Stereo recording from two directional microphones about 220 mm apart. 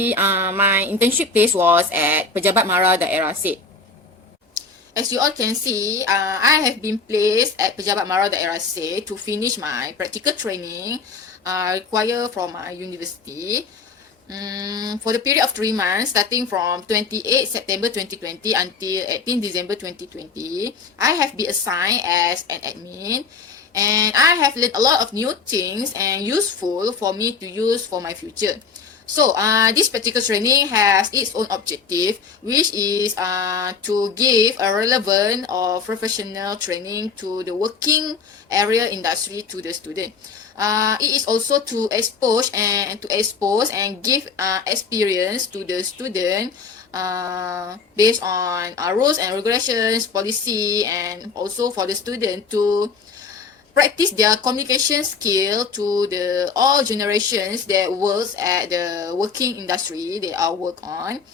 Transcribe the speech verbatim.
Uh, my internship place was at Pejabat Mara Daerah Sed. As you all can see, uh, I have been placed at Pejabat Mara Daerah Sed to finish my practical training uh, required from my university. Um, for the period of three months, starting from twenty-eighth September twenty twenty until eighteenth December twenty twenty, I have been assigned as an admin, and I have learned a lot of new things and useful for me to use for my future. So, uh, this practical training has its own objective, which is uh, to give a relevant or professional training to the working area industry to the student. Uh, it is also to expose and to expose and give uh, experience to the student uh, based on uh, rules and regulations, policy, and also for the student to practice their communication skill to the all generations that works at the working industry they are work on.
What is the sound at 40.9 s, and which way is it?
Speech, 15° right (ahead or behind).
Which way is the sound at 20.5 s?
15° right (ahead or behind).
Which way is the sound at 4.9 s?
15° right (ahead or behind).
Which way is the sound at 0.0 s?
10° right (ahead or behind).